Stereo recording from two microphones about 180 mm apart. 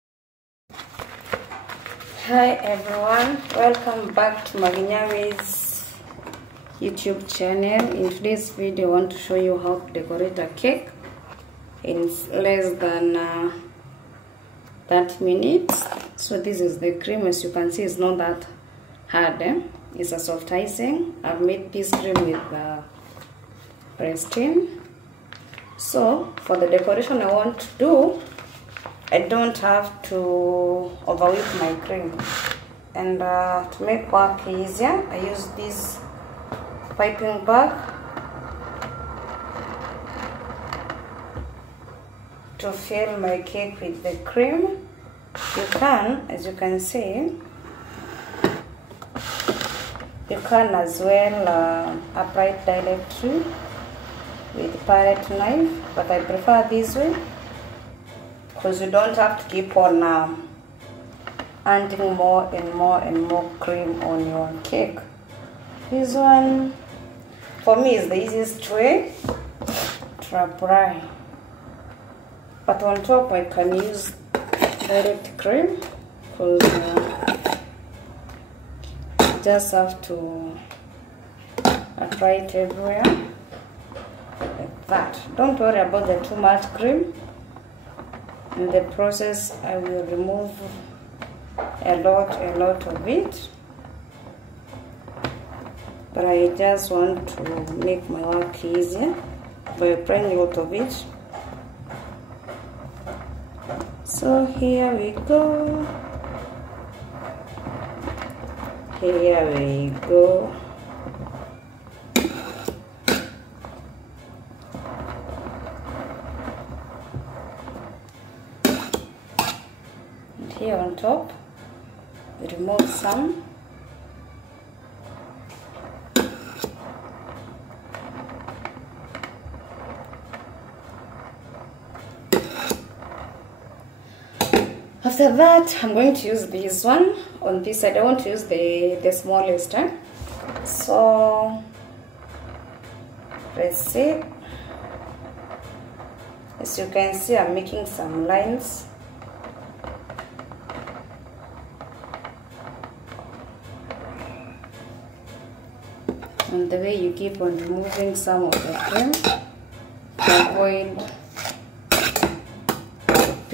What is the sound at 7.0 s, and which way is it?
Speech, 40° left (ahead or behind).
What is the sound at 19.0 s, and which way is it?
Speech, 35° left (ahead or behind).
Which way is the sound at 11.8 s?
35° left (ahead or behind).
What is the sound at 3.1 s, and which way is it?
Speech, 20° left (ahead or behind).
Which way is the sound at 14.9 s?
40° left (ahead or behind).